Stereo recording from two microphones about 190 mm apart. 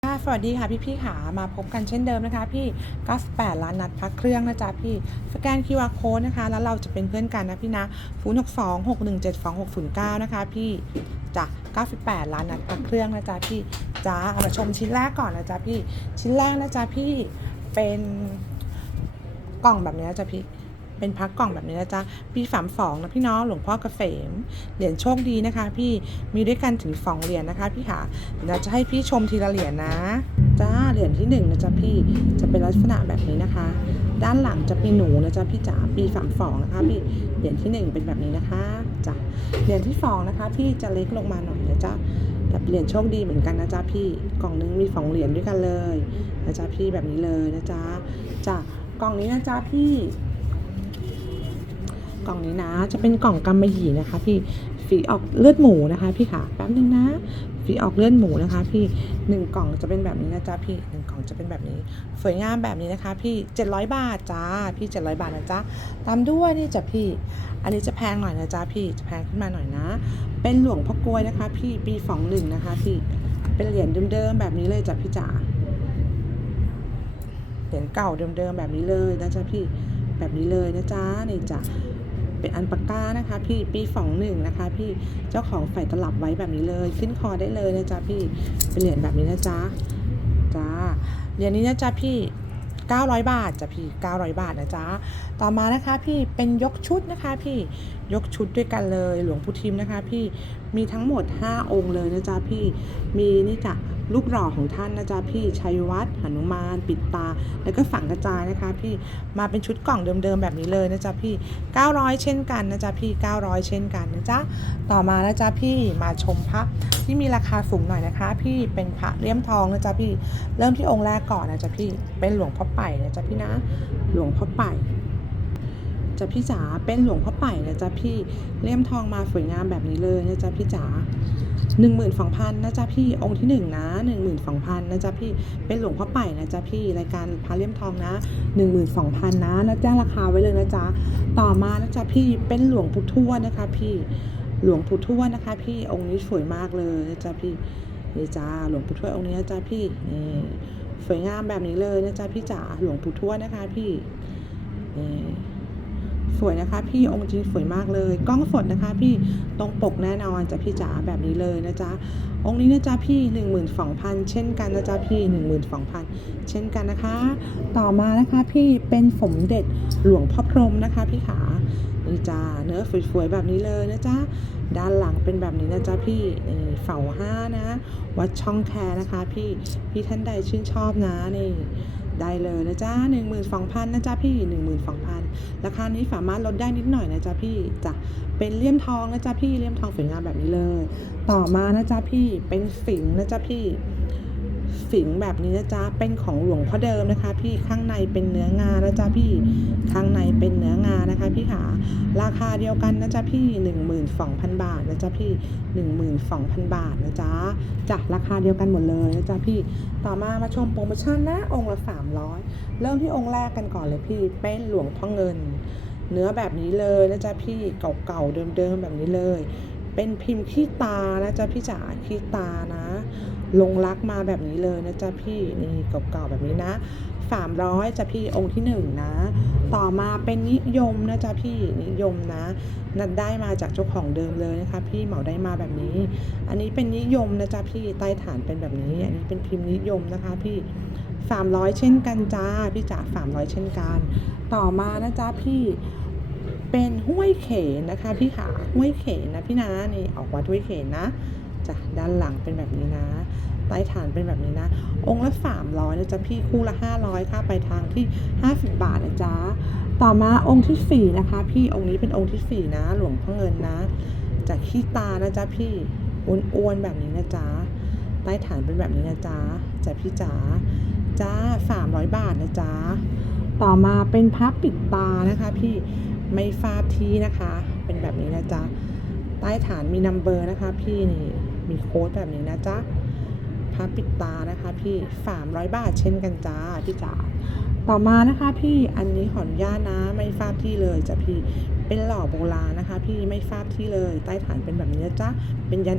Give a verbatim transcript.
สวัสดีค่ะพี่ๆค่ะมาพบกันเช่นเดิมนะคะพี่เก้าสิบแปดล้านนัดพักเครื่องนะจ๊ะพี่สแกน คิว อาร์ Code นะคะแล้วเราจะเป็นเพื่อนกันนะพี่นะศูนย์ หก สอง หก หนึ่ง เจ็ด สอง หก ศูนย์ เก้านะคะพี่จ้ะเก้าสิบแปดล้านนัดพักเครื่องนะจ๊ะพี่จ้าเอามาชมชิ้นแรกก่อนนะจ๊ะพี่ชิ้นแรกนะจ๊ะพี่เป็นกล่องแบบนี้นะจ๊ะพี่เป็นพักกล่องแบบนี้นะจ๊ะปีสามสองนะพี่น้องหลวงพ่อเกษมเหรียญโชคดีนะคะพี่มีด้วยกันถึงสองเหรียญนะคะพี่ค่ะเดี๋ยวจะให้พี่ชมทีละเหรียญนะจ้าเหรียญที่หนึ่งนะจ๊ะพี่จะเป็นลักษณะแบบนี้นะคะด้านหลังจะเป็นหนูนะจ๊ะพี่จ๋าปีสามสองนะคะพี่เหรียญที่หนึ่งเป็นแบบนี้นะคะจ้ะเหรียญที่สองนะคะพี่จะเล็กลงมาหน่อยนะจ๊ะแบบเหรียญโชคดีเหมือนกันนะจ๊ะพี่กล่องนึงมีสองเหรียญด้วยกันเลยนะจ๊ะพี่แบบนี้เลยนะจ๊ะจ้ะกล่องนี้นะจ๊ะพี่กล่องนี้นะจะเป็นกล่องกำมะหยี่นะคะพี่ฝีออกเลือดหมูนะคะพี่ค่ะแป๊บนึงนะฝีออกเลือดหมูนะคะพี่หนึ่งกล่องจะเป็นแบบนี้นะจ๊ะพี่หนึ่งกล่องจะเป็นแบบนี้สวยงามแบบนี้นะคะพี่เจ็ดร้อยบาทจ้าพี่เจ็ดร้อยบาทนะจ๊ะตามด้วยนี่จ้ะพี่อันนี้จะแพงหน่อยนะจ๊ะพี่จะแพงขึ้นมาหน่อยนะเป็นหลวงพ่อกลวยนะคะพี่ปีสองหนึ่งนะคะพี่เป็นเหรียญเดิมๆแบบนี้เลยจ้ะพี่จ๋าเหรียญเก่าเดิมๆแบบนี้เลยนะจ๊ะพี่แบบนี้เลยนะจ๊ะนี่จ้ะเป็นอันปากกานะคะพี่ปีสองหนึ่งนะคะพี่เจ้าของใส่ตลับไว้แบบนี้เลยขึ้นคอได้เลยนะจ๊ะพี่เป็นเหรียญแบบนี้นะจ๊ะจ้าเหรียญนี้นะจ๊ะพี่เก้าร้อยบาทจ้ะพี่เก้าร้อยบาทนะจ๊ะต่อมานะคะพี่เป็นยกชุดนะคะพี่ยกชุดด้วยกันเลยหลวงปู่ทิมนะคะพี่มีทั้งหมดห้าองค์เลยนะจ๊ะพี่มีนี่จ้ะลูกหล่อของท่านนะจ๊ะพี่ชัยวัฒน์หนุมานปิดตาแล้วก็ฝังกระจายนะคะพี่มาเป็นชุดกล่องเดิมๆแบบนี้เลยนะจ๊ะพี่เก้าร้อยเช่นกันนะจ๊ะพี่เก้าร้อยเช่นกันนะจ๊ะต่อมานะจ๊ะพี่มาชมพระที่มีราคาสูงหน่อยนะคะพี่เป็นพระเลี่ยมทองนะจ๊ะพี่เริ่มที่องค์แรกก่อนนะจ๊ะพี่เป็นหลวงพ่อไปนะจ๊ะพี่นะหลวงพ่อไปจ๊ะพี่จ๋าเป็นหลวงพ่อไปนะจ๊ะพี่เลี่ยมทองมาสวยงามแบบนี้เลยนะจ๊ะพี่จ๋าหนึ่งหมื่นสองพันนะจ๊ะพี่องค์ที่หนึ่งนะหนึ่งหมื่นสองพันนะจ๊ะพี่เป็นหลวงพ่อไปนะจ๊ะพี่รายการพระเลี่ยมทองนะหนึ่งหมื่นสองพันนะนะแจ้งราคาไว้เลยนะจ๊ะต่อมานะจ๊ะพี่เป็นหลวงปู่ทวดนะคะพี่หลวงปู่ทวดนะคะพี่องค์นี้สวยมากเลยนะจ๊ะพี่นี่จ้าหลวงปู่ทวดองค์นี้นะจ๊ะพี่นี่สวยงามแบบนี้เลยนะจ๊ะพี่จ๋าหลวงปู่ทวดนะคะพี่นี่สวยนะคะพี่องค์จริงสวยมากเลยกล้องสดนะคะพี่ตรงปกแน่นอนจ้ะพี่จ๋าแบบนี้เลยนะจ๊ะองค์นี้นะจ๊ะพี่หนึ่งหมื่นสองพันเช่นกันนะจ๊ะพี่หนึ่งหมื่นสองพันเช่นกันนะคะต่อมานะคะพี่เป็นสมเด็จหลวงพ่อพรหมนะคะพี่ขานี่จ้าเนื้อสวยๆแบบนี้เลยนะจ๊ะด้านหลังเป็นแบบนี้นะจ๊ะพี่เสาห้านะวัดช่องแคนะคะพี่พี่ท่านใดชื่นชอบนะนี่ได้เลยนะจ๊ะหนึ่งหมื่นสองพันนะจ๊ะพี่หนึ่งหมื่นสองพันราคานี้สามารถลดได้นิดหน่อยนะจ๊ะพี่จ้ะเป็นเลี่ยมทองนะจ๊ะพี่เลี่ยมทองสวยงามแบบนี้เลยต่อมานะจ๊ะพี่เป็นฝิ่งนะจ๊ะพี่ฝิ่งแบบนี้นะจ๊ะเป็นของหลวงพ่อเดิมนะคะพี่ข้างในเป็นเนื้องานะจ๊ะพี่ข้างในเป็นเนื้องานะคะพี่ขาราคาเดียวกันนะจ๊ะพี่หนึ่งหมื่นสองพันบาทนะจ๊ะพี่หนึ่งหมื่นสองพันบาทนะจ๊ะจ้ะราคาเดียวกันหมดเลยนะจ๊ะพี่ต่อมามาชมโปรโมชั่นนะองค์ละสามร้อยเริ่มที่องค์แรกกันก่อนเลยพี่เป็นหลวงพ่อเงินเนื้อแบบนี้เลยนะจ๊ะพี่เก่าๆเดิมๆแบบนี้เลยเป็นพิมพ์ขี้ตานะจ๊ะพี่จ๋าขี้ตานะลงรักมาแบบนี้เลยนะจ๊ะพี่นี่เก่าๆแบบนี้นะสามร้อยจ้ะพี่องค์ที่หนึ่งนะต่อมาเป็นนิยมนะจ๊ะพี่นิยมนะนัดได้มาจากเจ้าของเดิมเลยนะคะพี่เหมาได้มาแบบนี้อันนี้เป็นนิยมนะจ๊ะพี่ใต้ฐานเป็นแบบนี้อันนี้เป็นพิมพ์นิยมนะคะพี่สามร้อยเช่นกันจ้าพี่จ๋าสามร้อยเช่นกันต่อมานะจ๊ะพี่เป็นห้วยเขนนะคะพี่ขาห้วยเขนนะพี่นะนี่ออกวัดห้วยเขนนะจ้ะด้านหลังเป็นแบบนี้นะใต้ฐานเป็นแบบนี้นะองค์ละสามร้อยนะจ๊ะพี่คู่ละห้าร้อยค่าไปทางที่ห้าสิบบาทนะจ๊ะต่อมาองค์ที่สี่นะคะพี่องค์นี้เป็นองค์ที่สี่นะหลวงพ่อเงินนะจากขี้ตานะจ๊ะพี่อ้วนๆแบบนี้นะจ๊ะใต้ฐานเป็นแบบนี้นะจ๊ะจ้ะพี่จ๋าจ้าสามร้อยบาทนะจ๊ะต่อมาเป็นพระปิดตานะคะพี่ไม่ฟาบทีนะคะเป็นแบบนี้นะจ๊ะใต้ฐานมีนัมเบอร์นะคะพี่นี่มีโค้ดแบบนี้นะจ๊ะพระปิดตานะคะพี่สามร้อยบาทเช่นกันจ้าพี่จ๋าต่อมานะคะพี่อันนี้ขออนุญาตนะไม่ฟาบที่เลยจ้ะพี่เป็นหล่อโบราณนะคะพี่ไม่ฟาบที่เลยใต้ฐานเป็นแบบนี้นะจ๊ะเป็นยัน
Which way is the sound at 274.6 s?
5° left (ahead or behind).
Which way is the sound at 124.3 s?
Centre (ahead or behind).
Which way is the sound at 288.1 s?
30° left (ahead or behind).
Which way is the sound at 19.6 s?
15° left (ahead or behind).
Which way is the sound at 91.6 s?
Centre (ahead or behind).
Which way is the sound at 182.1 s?
Centre (ahead or behind).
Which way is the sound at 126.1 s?
Centre (ahead or behind).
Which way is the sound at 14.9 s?
10° right (ahead or behind).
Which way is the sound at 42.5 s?
Centre (ahead or behind).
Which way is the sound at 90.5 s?
5° right (ahead or behind).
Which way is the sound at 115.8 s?
5° left (ahead or behind).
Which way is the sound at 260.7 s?
10° left (ahead or behind).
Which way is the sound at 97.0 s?
Centre (ahead or behind).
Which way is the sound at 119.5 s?
15° left (ahead or behind).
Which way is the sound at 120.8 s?
20° left (ahead or behind).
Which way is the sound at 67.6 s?
5° left (ahead or behind).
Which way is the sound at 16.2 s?
20° left (ahead or behind).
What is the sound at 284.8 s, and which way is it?
A woman's voice, centre (ahead or behind).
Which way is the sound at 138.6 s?
15° left (ahead or behind).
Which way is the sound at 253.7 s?
5° right (ahead or behind).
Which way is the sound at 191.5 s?
15° left (ahead or behind).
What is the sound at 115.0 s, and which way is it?
Speech, 25° left (ahead or behind).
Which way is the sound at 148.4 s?
15° left (ahead or behind).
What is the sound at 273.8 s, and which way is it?
Speech, 30° left (ahead or behind).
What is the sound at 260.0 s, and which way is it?
A woman's voice, 30° left (ahead or behind).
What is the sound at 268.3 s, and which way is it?
A woman's voice, 5° right (ahead or behind).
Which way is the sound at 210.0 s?
10° right (ahead or behind).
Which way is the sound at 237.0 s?
Centre (ahead or behind).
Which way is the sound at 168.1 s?
20° left (ahead or behind).